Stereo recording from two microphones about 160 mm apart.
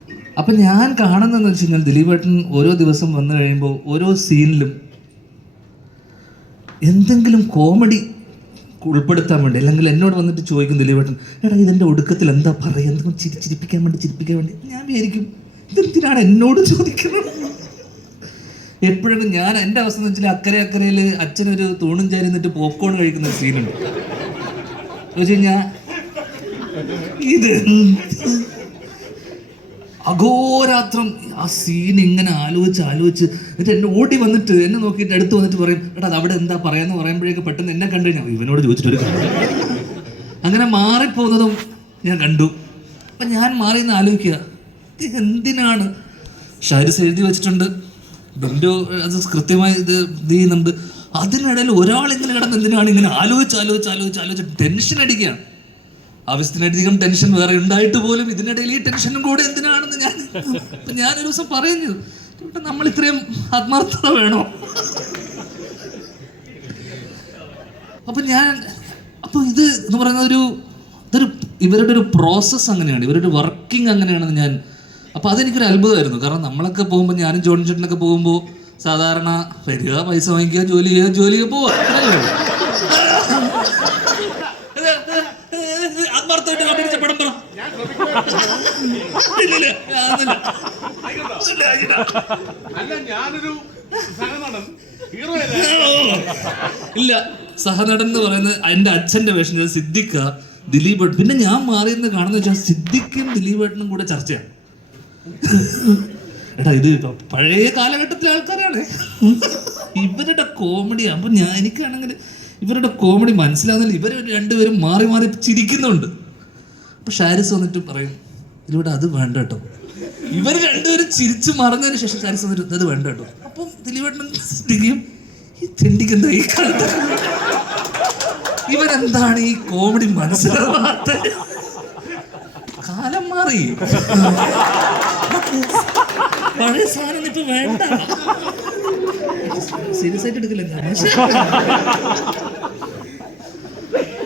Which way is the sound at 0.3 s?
45° right (ahead or behind).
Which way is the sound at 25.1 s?
50° right (ahead or behind).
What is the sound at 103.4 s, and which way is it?
A man's voice, 40° right (ahead or behind).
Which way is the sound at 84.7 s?
50° right (ahead or behind).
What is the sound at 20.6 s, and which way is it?
Speech, 45° right (ahead or behind).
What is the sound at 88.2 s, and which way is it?
Speech, 50° right (ahead or behind).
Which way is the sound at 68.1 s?
35° right (ahead or behind).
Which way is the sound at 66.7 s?
35° right (ahead or behind).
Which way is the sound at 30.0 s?
45° right (ahead or behind).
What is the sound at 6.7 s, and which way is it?
A man's voice, 45° right (ahead or behind).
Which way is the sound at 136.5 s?
55° right (ahead or behind).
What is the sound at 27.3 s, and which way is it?
Speech, 50° right (ahead or behind).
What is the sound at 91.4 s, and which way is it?
A man's voice, 35° right (ahead or behind).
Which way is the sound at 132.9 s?
30° right (ahead or behind).